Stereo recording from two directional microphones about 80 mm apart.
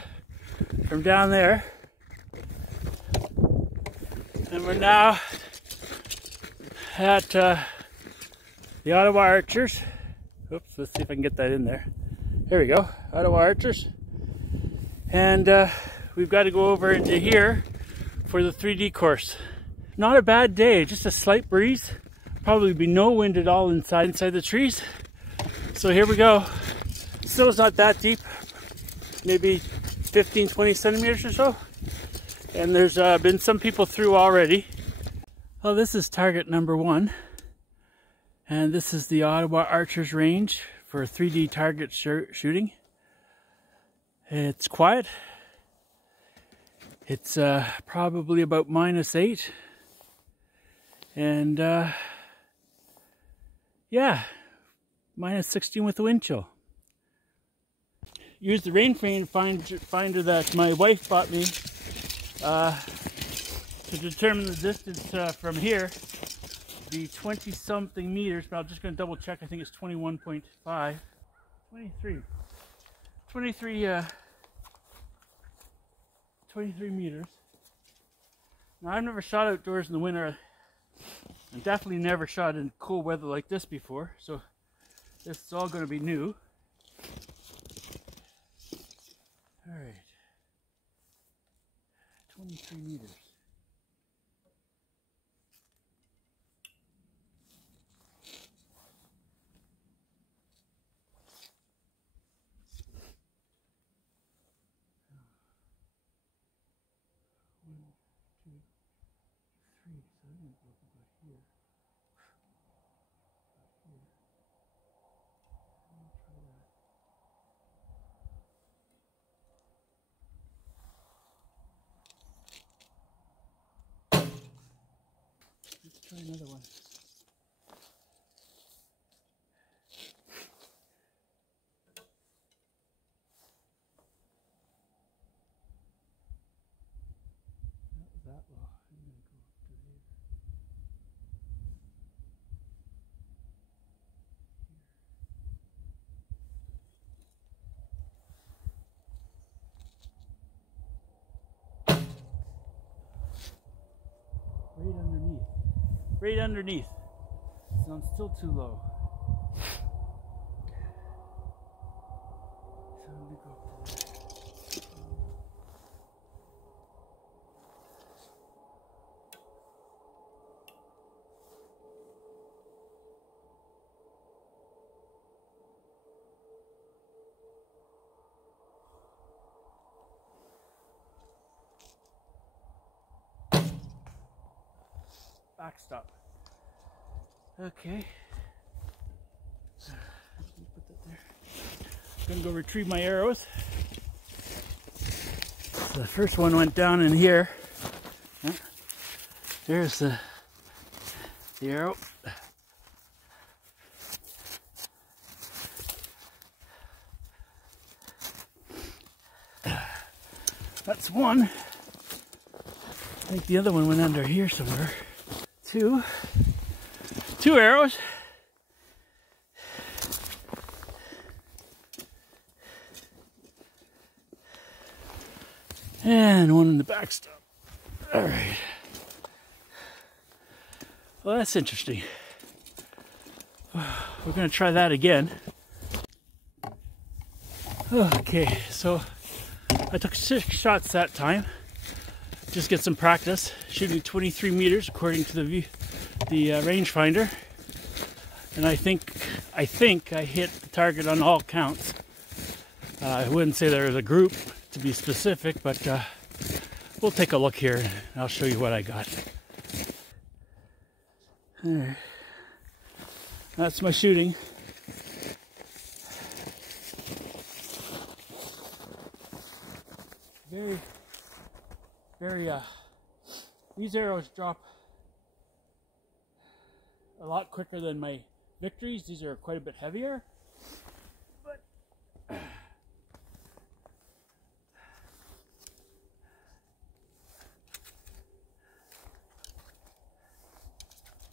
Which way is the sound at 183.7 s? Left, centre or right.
Centre.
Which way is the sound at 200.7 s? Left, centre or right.
Right.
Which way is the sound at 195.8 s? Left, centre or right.
Left.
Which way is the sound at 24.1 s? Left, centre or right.
Centre.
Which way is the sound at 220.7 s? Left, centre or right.
Left.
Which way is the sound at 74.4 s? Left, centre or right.
Left.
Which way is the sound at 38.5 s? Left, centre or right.
Right.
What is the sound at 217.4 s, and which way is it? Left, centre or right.
Speech, centre.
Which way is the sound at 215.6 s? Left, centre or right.
Left.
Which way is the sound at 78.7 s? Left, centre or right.
Centre.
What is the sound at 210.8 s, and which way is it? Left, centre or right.
Speech, left.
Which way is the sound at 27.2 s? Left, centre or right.
Right.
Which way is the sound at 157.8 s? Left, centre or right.
Centre.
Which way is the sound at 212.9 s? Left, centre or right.
Left.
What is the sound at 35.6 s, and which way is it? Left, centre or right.
Speech, right.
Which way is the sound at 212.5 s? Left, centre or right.
Left.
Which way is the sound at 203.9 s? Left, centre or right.
Right.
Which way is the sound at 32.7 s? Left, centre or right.
Right.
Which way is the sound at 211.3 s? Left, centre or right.
Left.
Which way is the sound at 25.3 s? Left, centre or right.
Centre.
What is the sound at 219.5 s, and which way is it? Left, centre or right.
Snort, left.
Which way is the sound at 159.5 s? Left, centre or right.
Centre.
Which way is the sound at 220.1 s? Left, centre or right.
Left.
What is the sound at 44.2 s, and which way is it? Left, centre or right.
Speech, right.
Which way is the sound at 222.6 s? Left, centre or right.
Left.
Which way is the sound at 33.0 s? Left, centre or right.
Right.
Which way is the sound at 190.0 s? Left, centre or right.
Centre.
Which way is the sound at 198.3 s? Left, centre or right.
Right.